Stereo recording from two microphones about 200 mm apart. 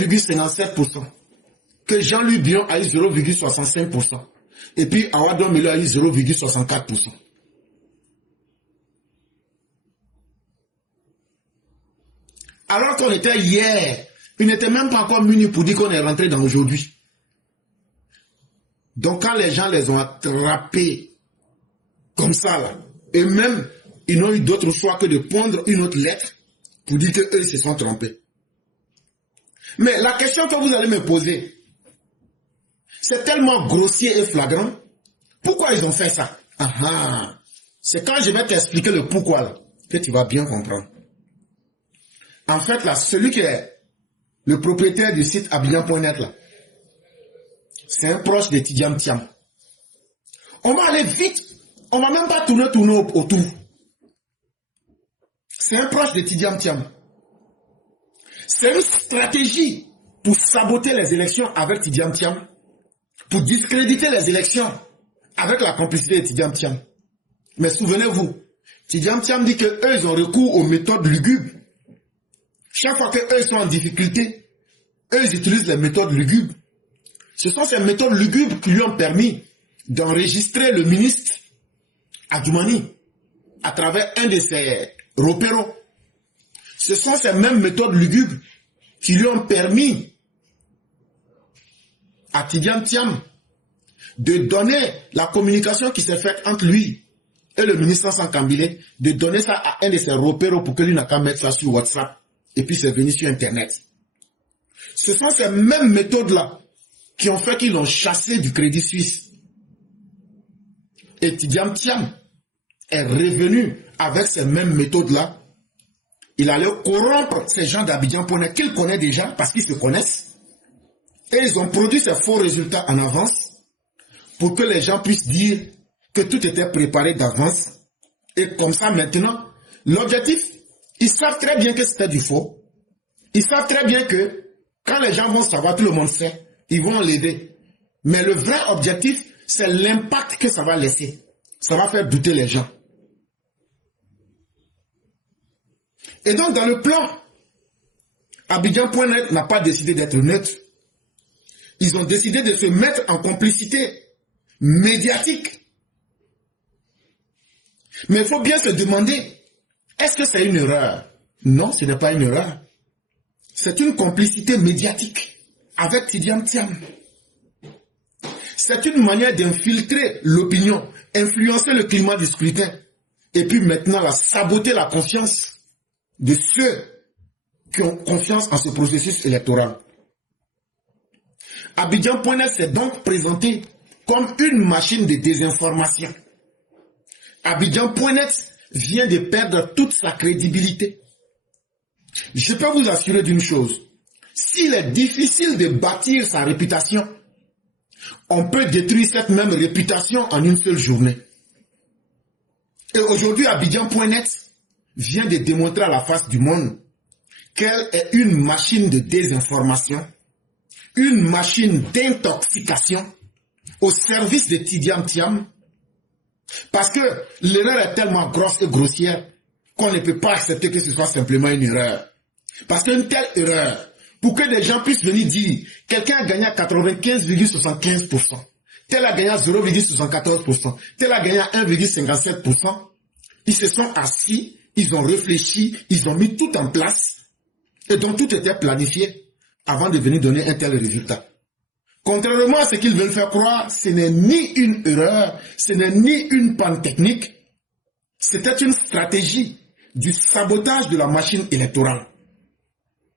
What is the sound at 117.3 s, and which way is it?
Speech, 45° left (ahead or behind).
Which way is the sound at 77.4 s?
40° left (ahead or behind).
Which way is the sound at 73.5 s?
40° left (ahead or behind).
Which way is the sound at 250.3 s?
45° left (ahead or behind).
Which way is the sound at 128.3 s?
45° left (ahead or behind).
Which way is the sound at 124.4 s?
40° left (ahead or behind).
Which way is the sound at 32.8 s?
45° left (ahead or behind).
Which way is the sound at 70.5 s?
50° left (ahead or behind).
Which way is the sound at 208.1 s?
45° left (ahead or behind).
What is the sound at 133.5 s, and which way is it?
Speech, 50° left (ahead or behind).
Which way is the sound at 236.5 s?
50° left (ahead or behind).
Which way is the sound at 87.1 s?
35° left (ahead or behind).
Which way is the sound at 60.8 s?
45° left (ahead or behind).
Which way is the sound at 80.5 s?
40° left (ahead or behind).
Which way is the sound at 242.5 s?
45° left (ahead or behind).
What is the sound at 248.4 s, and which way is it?
Speech, 45° left (ahead or behind).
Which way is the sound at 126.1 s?
50° left (ahead or behind).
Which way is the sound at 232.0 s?
45° left (ahead or behind).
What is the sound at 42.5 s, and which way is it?
Speech, 50° left (ahead or behind).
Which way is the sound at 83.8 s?
40° left (ahead or behind).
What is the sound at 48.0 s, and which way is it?
Speech, 45° left (ahead or behind).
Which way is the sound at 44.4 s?
45° left (ahead or behind).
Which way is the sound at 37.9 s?
45° left (ahead or behind).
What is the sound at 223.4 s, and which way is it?
Speech, 45° left (ahead or behind).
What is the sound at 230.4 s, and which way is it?
Speech, 45° left (ahead or behind).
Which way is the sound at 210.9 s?
50° left (ahead or behind).